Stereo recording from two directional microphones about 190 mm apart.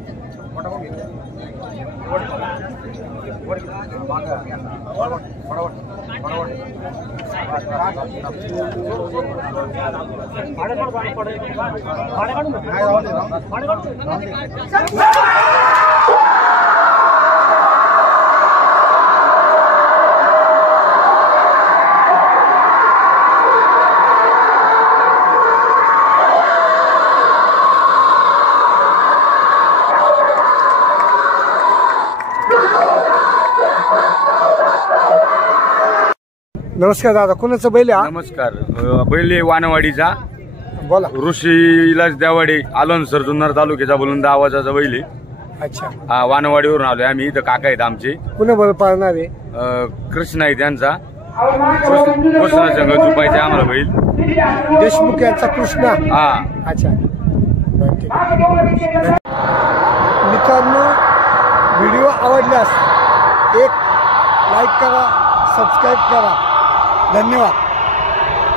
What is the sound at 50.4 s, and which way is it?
A man's voice, 5° left (ahead or behind).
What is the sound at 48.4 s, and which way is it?
A man's voice, 10° right (ahead or behind).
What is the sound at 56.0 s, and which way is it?
A man's voice, 5° left (ahead or behind).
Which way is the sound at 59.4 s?
25° right (ahead or behind).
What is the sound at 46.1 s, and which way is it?
A man's voice, 5° left (ahead or behind).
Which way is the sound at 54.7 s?
5° right (ahead or behind).